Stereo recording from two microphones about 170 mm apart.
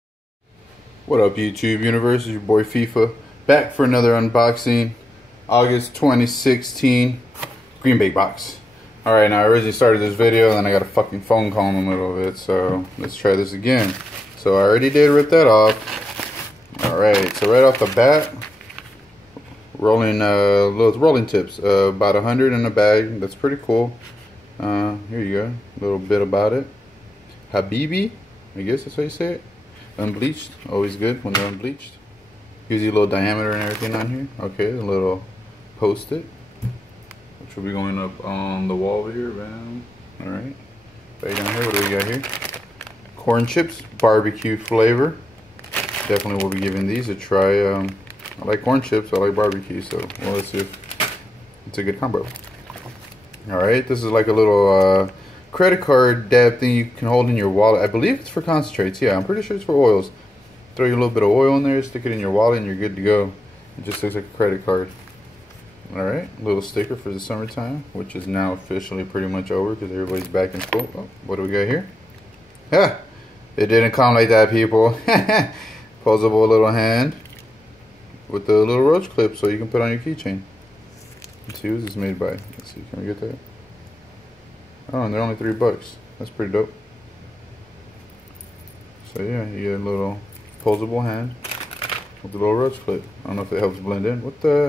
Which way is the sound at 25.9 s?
5° left (ahead or behind).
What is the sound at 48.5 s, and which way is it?
Speech, 5° left (ahead or behind).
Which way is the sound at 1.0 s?
5° left (ahead or behind).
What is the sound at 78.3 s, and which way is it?
Speech, centre (ahead or behind).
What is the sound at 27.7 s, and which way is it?
Speech, 65° left (ahead or behind).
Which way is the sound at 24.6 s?
5° left (ahead or behind).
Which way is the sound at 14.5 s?
Centre (ahead or behind).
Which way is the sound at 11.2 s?
Centre (ahead or behind).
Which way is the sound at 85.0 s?
Centre (ahead or behind).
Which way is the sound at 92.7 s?
5° left (ahead or behind).